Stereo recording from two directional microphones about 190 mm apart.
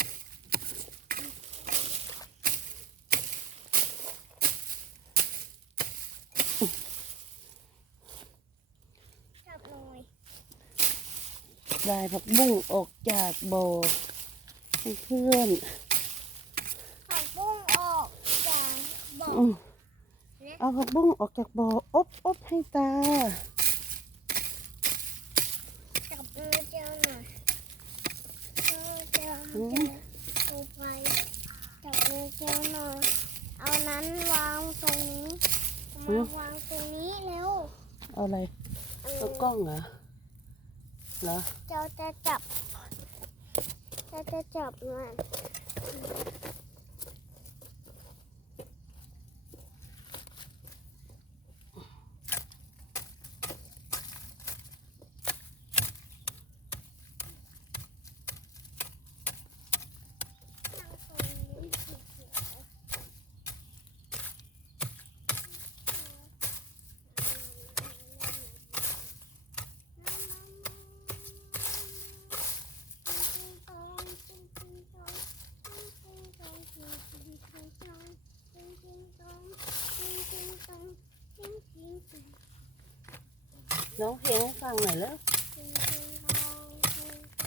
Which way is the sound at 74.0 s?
15° left (ahead or behind).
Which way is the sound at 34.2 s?
50° right (ahead or behind).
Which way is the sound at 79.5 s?
25° left (ahead or behind).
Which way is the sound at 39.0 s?
25° left (ahead or behind).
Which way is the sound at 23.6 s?
55° right (ahead or behind).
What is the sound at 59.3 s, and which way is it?
Tick-tock, 10° left (ahead or behind).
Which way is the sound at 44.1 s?
10° left (ahead or behind).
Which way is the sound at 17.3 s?
25° right (ahead or behind).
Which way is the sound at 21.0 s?
15° left (ahead or behind).